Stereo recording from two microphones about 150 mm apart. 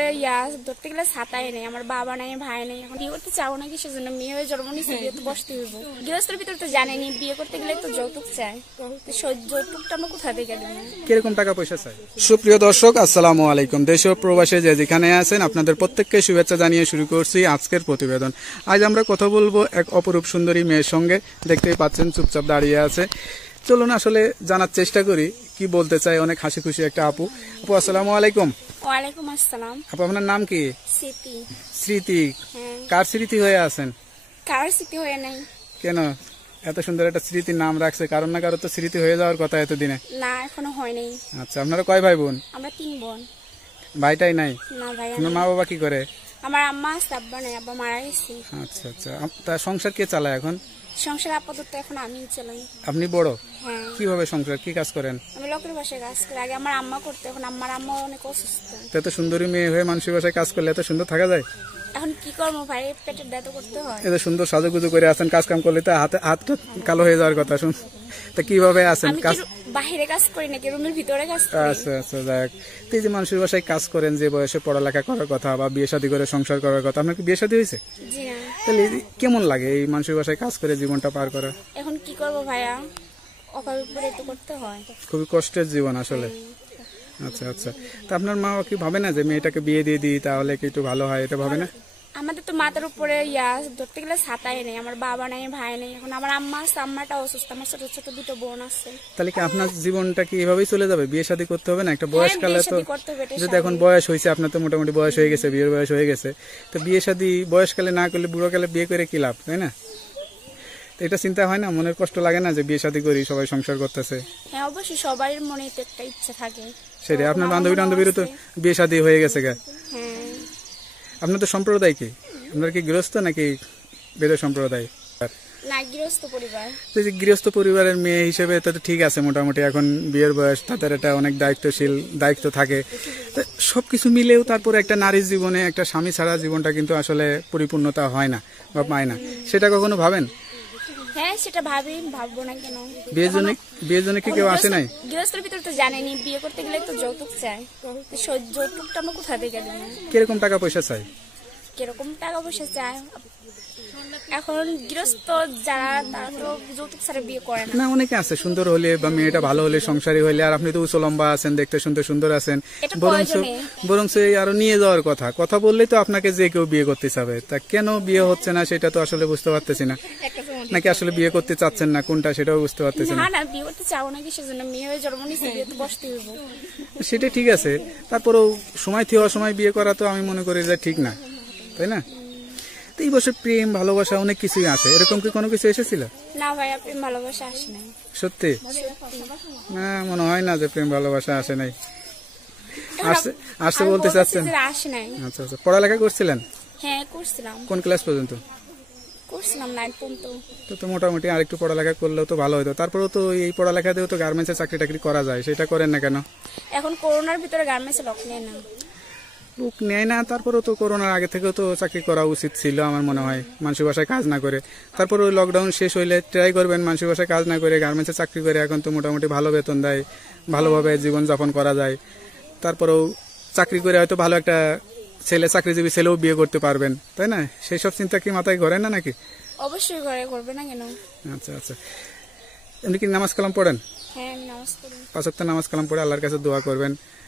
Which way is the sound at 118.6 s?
Centre (ahead or behind).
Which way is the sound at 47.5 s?
Centre (ahead or behind).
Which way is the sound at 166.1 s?
5° right (ahead or behind).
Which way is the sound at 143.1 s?
10° right (ahead or behind).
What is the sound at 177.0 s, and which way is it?
Speech, 5° right (ahead or behind).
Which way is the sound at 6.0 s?
Centre (ahead or behind).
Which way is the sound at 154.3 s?
Centre (ahead or behind).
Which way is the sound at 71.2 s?
Centre (ahead or behind).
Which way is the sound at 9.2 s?
Centre (ahead or behind).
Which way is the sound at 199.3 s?
5° right (ahead or behind).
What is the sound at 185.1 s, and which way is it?
Speech, 10° right (ahead or behind).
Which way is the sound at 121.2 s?
Centre (ahead or behind).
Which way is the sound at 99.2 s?
5° right (ahead or behind).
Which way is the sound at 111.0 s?
Centre (ahead or behind).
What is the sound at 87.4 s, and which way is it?
Speech, 5° right (ahead or behind).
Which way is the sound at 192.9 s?
Centre (ahead or behind).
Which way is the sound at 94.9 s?
Centre (ahead or behind).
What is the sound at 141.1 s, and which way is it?
A woman's voice, 5° left (ahead or behind).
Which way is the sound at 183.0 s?
5° right (ahead or behind).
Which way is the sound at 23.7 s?
5° right (ahead or behind).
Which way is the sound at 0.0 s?
Centre (ahead or behind).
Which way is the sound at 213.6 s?
5° right (ahead or behind).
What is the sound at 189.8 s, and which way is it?
Speech, 5° right (ahead or behind).